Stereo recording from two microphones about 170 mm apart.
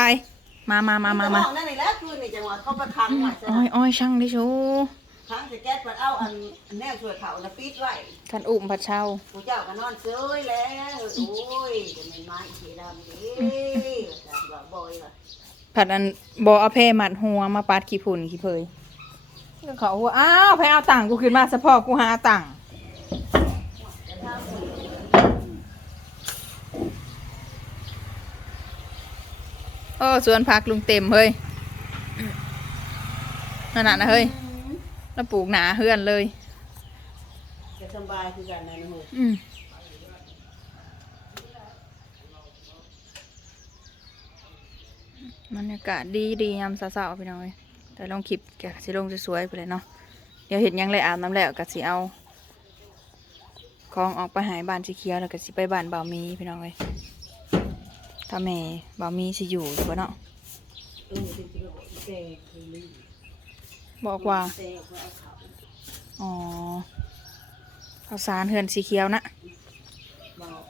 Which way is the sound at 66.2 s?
25° right (ahead or behind).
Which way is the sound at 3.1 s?
30° right (ahead or behind).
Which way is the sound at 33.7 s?
Centre (ahead or behind).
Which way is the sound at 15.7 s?
20° right (ahead or behind).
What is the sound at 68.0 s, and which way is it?
Speech, 15° right (ahead or behind).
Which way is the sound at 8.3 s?
25° right (ahead or behind).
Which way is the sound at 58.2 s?
15° right (ahead or behind).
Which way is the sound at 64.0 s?
20° right (ahead or behind).